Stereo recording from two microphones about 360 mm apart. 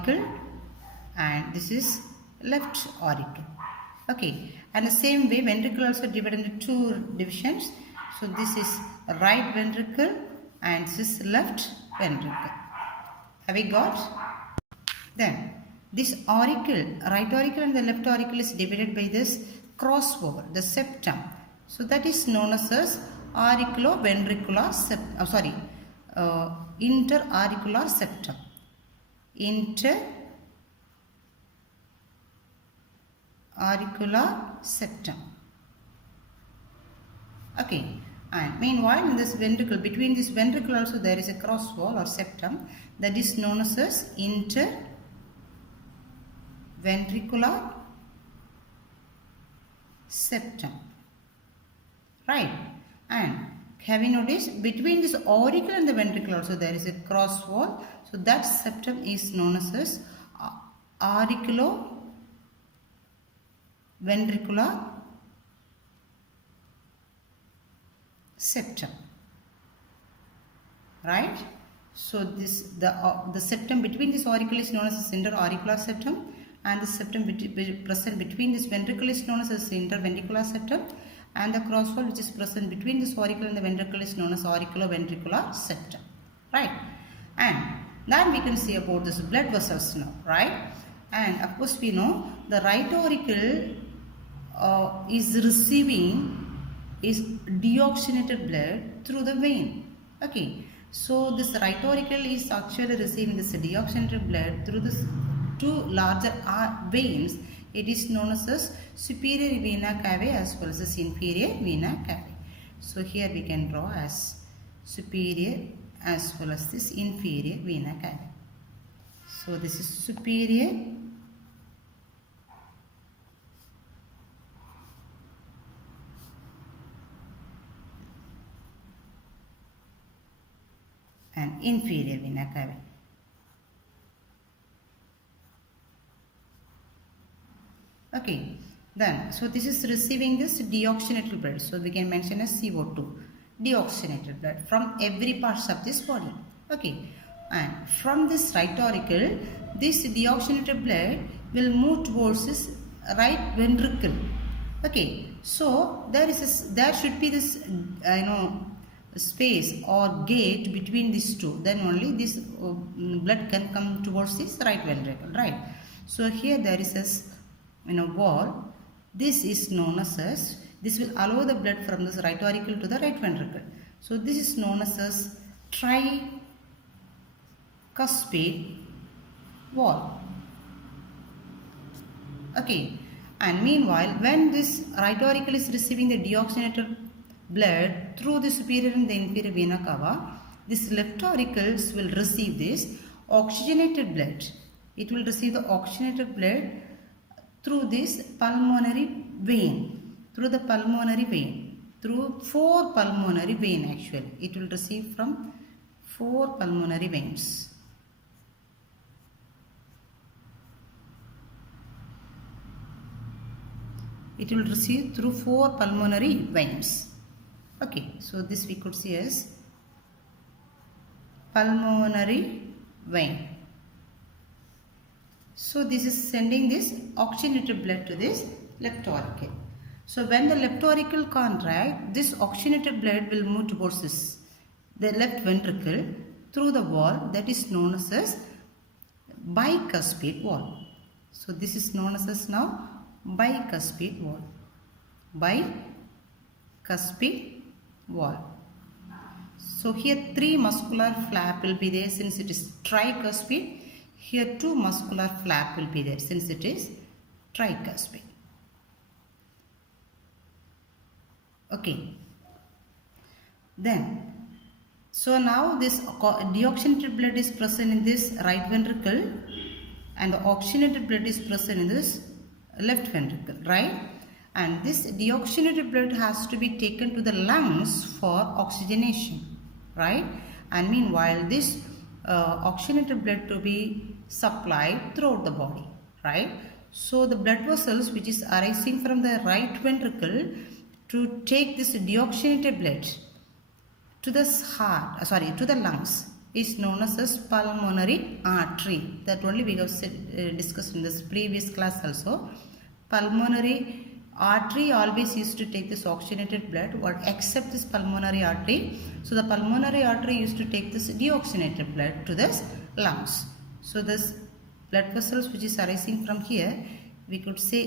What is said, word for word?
and this is left auricle. Okay, and the same way ventricle also divided into two divisions. So this is right ventricle and this is left ventricle. Have we got? Then this auricle, right auricle and the left auricle is divided by this crossover, the septum. So that is known as, as auriculoventricular septum. Oh, sorry, uh, interauricular septum. Interauricular septum. Okay, and meanwhile in this ventricle, between this ventricle also there is a cross wall or septum, that is known as, as interventricular septum. Right, and have you noticed between this auricle and the ventricle also there is a cross wall, so that septum is known as, as auriculoventricular septum. Right, so this the uh, the septum between this auricle is known as the interauricular septum, and the septum be be present between this ventricle is known as the interventricular septum, and the cross wall which is present between this auricle and the ventricle is known as auriculoventricular septum. Right, and then we can see about this blood vessels now. Right, and of course we know the right auricle uh, is receiving is deoxygenated blood through the vein. Okay, so this right auricle is actually receiving this deoxygenated blood through this two larger veins. It is known as, as superior vena cava as well as inferior vena cava. So here we can draw as superior as well as this inferior vena cava. So this is superior and inferior vena cava. Okay, then so this is receiving this deoxygenated blood, so we can mention as C O two, deoxygenated blood from every parts of this body. Okay, and from this right auricle, this deoxygenated blood will move towards this right ventricle. Okay, so there is a, there should be this uh, you know space or gate between these two, then only this uh, blood can come towards this right ventricle. Right, so here there is a you know wall. This is known as, as this will allow the blood from this right auricle to the right ventricle. So this is known as, as tri cuspid wall. Okay, and meanwhile, when this right auricle is receiving the deoxygenated blood through the superior and the inferior vena cava, this left auricles will receive this oxygenated blood. It will receive the oxygenated blood through this pulmonary vein, through the pulmonary vein, through four pulmonary vein actually. It will receive from four pulmonary veins. It will receive through four pulmonary veins. Okay, so this we could see as pulmonary vein. So this is sending this oxygenated blood to this left auricle. So when the left auricle contracts, this oxygenated blood will move towards this, the left ventricle through the wall that is known as, as bicuspid wall. So this is known as, as now bicuspid wall. Bicuspid wall. So here three muscular flap will be there since it is tricuspid. Here two muscular flap will be there since it is tricuspid. Okay. Then, so now this deoxygenated blood is present in this right ventricle and the oxygenated blood is present in this left ventricle, right? And this deoxygenated blood has to be taken to the lungs for oxygenation, right? And meanwhile, this uh, oxygenated blood to be supplied throughout the body, right? So the blood vessels which is arising from the right ventricle to take this deoxygenated blood to the heart, uh, sorry, to the lungs is known as, as pulmonary artery. That only we have said, uh, discussed in this previous class also. Pulmonary artery always used to take this oxygenated blood, what except this pulmonary artery. So the pulmonary artery used to take this deoxygenated blood to this lungs. So this blood vessels which is arising from here, we could say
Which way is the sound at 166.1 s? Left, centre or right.
Right.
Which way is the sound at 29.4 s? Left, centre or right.
Right.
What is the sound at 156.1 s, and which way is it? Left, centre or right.
A woman's voice, right.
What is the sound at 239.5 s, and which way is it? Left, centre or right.
A woman's voice, right.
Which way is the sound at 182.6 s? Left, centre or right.
Right.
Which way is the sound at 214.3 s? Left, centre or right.
Right.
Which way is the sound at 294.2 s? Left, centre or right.
Right.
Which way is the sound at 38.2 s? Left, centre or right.
Right.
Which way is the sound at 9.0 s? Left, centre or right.
Right.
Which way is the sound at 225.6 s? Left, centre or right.
Right.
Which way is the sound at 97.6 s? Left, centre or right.
Right.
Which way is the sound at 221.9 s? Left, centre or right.
Right.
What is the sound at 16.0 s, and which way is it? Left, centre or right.
A woman's voice, right.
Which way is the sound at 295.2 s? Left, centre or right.
Right.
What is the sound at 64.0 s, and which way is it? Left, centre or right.
A woman's voice, right.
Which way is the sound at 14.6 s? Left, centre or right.
Right.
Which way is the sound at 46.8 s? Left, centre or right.
Right.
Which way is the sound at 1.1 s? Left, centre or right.
Right.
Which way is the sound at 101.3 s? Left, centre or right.
Right.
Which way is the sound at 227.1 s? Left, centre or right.
Right.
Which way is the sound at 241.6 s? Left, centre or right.
Right.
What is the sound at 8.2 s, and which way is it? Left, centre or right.
A woman's voice, right.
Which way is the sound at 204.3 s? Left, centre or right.
Right.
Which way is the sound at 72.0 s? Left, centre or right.
Right.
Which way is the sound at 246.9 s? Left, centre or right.
Right.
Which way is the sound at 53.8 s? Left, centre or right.
Right.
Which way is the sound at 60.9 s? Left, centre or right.
Right.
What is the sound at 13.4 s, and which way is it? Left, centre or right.
A woman's voice, right.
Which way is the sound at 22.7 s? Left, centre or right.
Right.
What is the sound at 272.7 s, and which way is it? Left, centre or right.
A woman's voice, right.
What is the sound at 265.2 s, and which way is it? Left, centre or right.
A woman's voice, right.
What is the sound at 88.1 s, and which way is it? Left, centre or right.
Speech, right.